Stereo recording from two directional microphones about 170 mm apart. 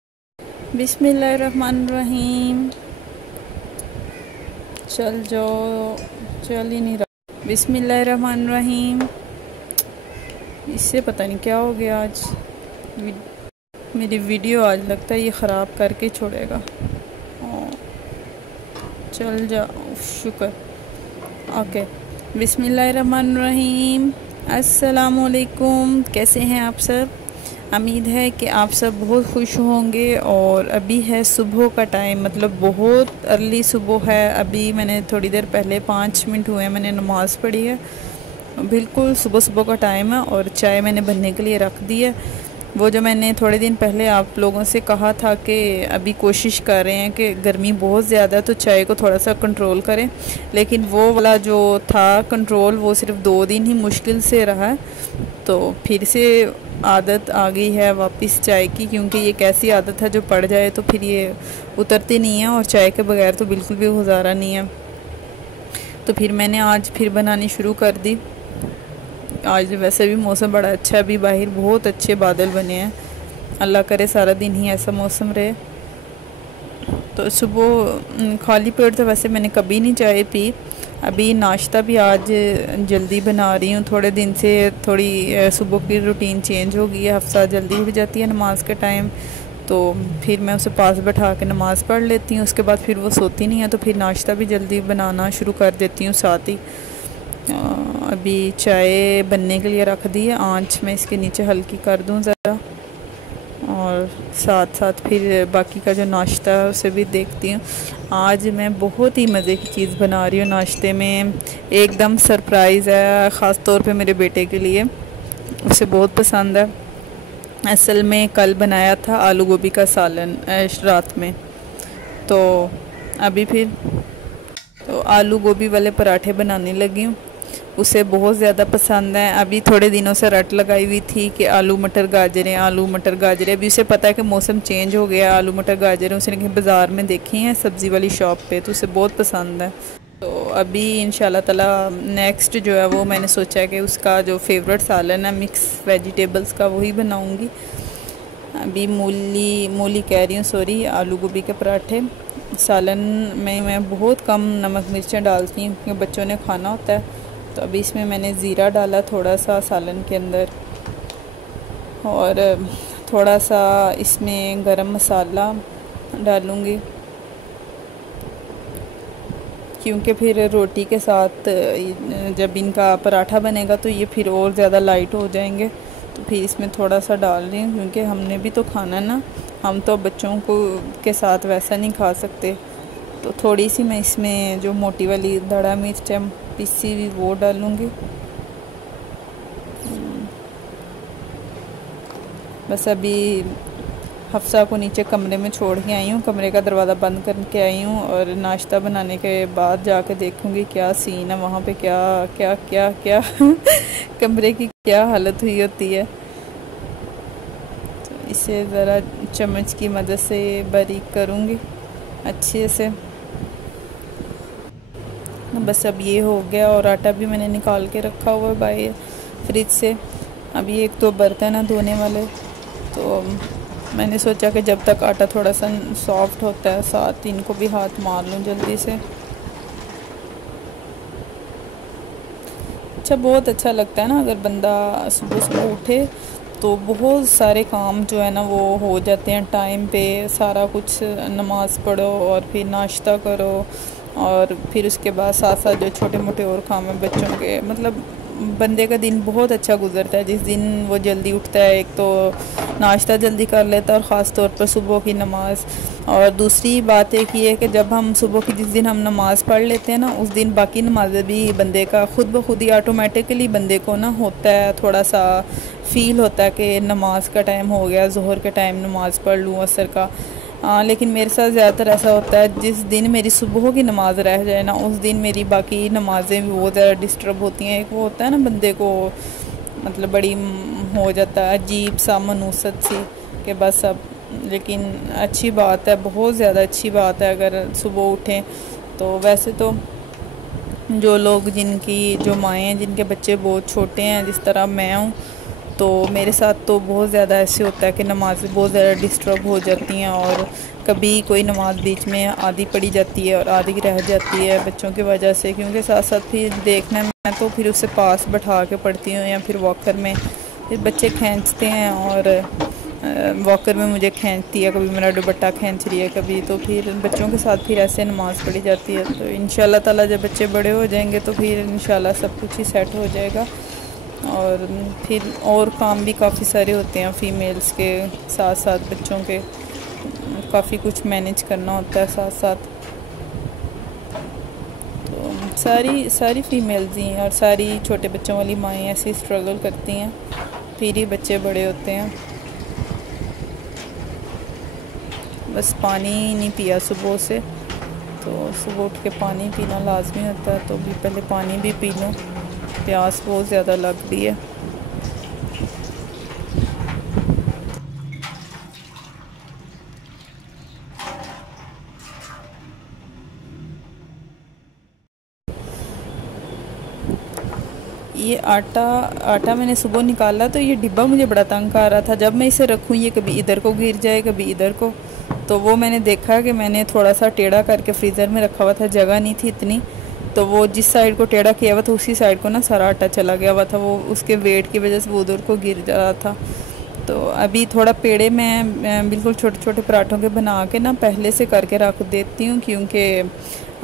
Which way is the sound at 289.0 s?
35° right (ahead or behind).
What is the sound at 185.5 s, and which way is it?
Speech, 30° right (ahead or behind).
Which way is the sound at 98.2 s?
45° right (ahead or behind).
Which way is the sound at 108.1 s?
40° right (ahead or behind).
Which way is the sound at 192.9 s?
30° right (ahead or behind).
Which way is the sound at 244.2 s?
35° right (ahead or behind).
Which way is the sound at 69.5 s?
45° right (ahead or behind).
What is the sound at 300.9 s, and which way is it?
Speech, 40° right (ahead or behind).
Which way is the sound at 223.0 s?
35° right (ahead or behind).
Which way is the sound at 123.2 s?
40° right (ahead or behind).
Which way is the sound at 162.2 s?
35° right (ahead or behind).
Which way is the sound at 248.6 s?
35° right (ahead or behind).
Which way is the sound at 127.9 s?
45° right (ahead or behind).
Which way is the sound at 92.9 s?
45° right (ahead or behind).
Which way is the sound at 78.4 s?
45° right (ahead or behind).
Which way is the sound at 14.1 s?
35° right (ahead or behind).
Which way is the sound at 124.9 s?
40° right (ahead or behind).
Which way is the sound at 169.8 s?
35° right (ahead or behind).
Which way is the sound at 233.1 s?
35° right (ahead or behind).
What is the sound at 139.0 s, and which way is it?
Speech, 45° right (ahead or behind).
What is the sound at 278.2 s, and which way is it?
Speech, 35° right (ahead or behind).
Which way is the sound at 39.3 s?
45° right (ahead or behind).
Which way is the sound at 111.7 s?
40° right (ahead or behind).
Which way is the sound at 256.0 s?
45° right (ahead or behind).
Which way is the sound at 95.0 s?
45° right (ahead or behind).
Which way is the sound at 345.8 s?
35° right (ahead or behind).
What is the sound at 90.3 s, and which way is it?
Speech, 45° right (ahead or behind).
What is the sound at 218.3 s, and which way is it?
Speech, 35° right (ahead or behind).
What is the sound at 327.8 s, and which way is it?
Speech, 40° right (ahead or behind).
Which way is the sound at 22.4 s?
35° right (ahead or behind).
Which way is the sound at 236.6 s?
40° right (ahead or behind).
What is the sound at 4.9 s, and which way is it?
Speech, 30° right (ahead or behind).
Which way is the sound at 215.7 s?
40° right (ahead or behind).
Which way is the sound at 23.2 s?
35° right (ahead or behind).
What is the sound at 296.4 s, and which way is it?
Speech, 40° right (ahead or behind).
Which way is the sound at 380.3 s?
40° right (ahead or behind).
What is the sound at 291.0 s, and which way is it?
Speech, 50° right (ahead or behind).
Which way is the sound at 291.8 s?
40° right (ahead or behind).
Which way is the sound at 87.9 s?
45° right (ahead or behind).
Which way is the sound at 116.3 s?
45° right (ahead or behind).